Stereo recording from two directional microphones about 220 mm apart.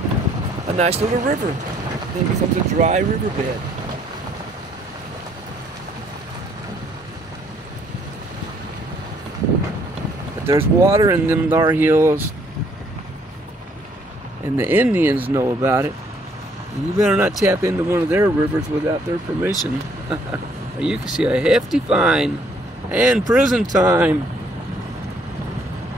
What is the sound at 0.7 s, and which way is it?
Speech, 30° right (ahead or behind).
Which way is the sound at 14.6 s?
10° right (ahead or behind).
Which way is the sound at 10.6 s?
15° right (ahead or behind).